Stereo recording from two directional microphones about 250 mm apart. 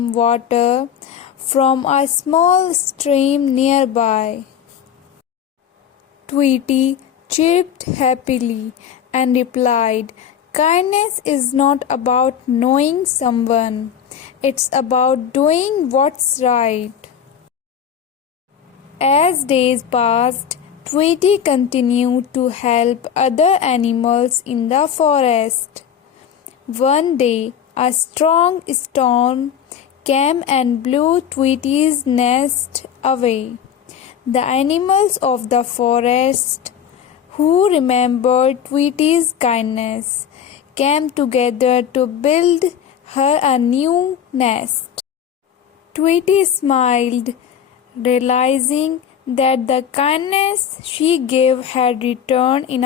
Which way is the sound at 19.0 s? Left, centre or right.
Left.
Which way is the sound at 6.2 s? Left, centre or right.
Left.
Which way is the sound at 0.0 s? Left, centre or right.
Left.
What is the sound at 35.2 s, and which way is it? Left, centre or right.
A woman's voice, left.